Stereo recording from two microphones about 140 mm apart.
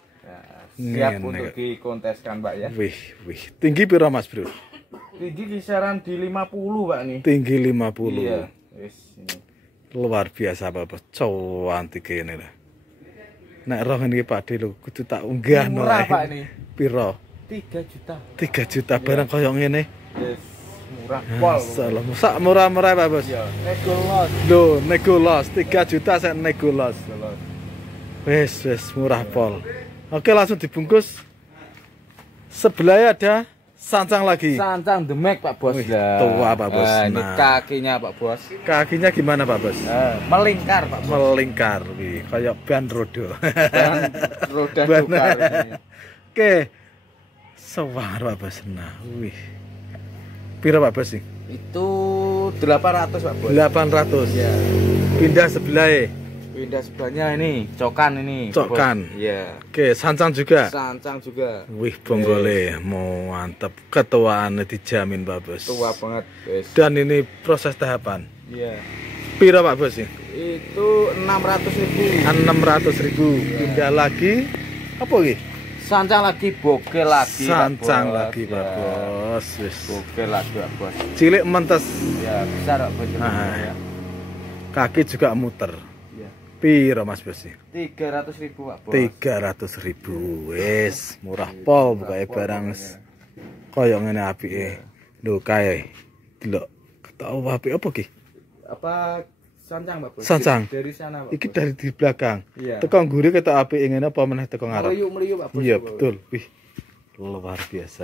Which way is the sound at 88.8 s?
20° right (ahead or behind).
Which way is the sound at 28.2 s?
5° right (ahead or behind).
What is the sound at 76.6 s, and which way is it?
Speech, 10° left (ahead or behind).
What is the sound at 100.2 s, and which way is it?
Speech, 10° right (ahead or behind).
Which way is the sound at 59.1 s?
15° left (ahead or behind).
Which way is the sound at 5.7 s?
10° right (ahead or behind).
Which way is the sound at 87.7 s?
10° left (ahead or behind).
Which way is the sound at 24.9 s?
Centre (ahead or behind).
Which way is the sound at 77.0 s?
Centre (ahead or behind).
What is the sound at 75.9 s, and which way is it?
Speech, 30° left (ahead or behind).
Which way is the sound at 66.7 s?
5° right (ahead or behind).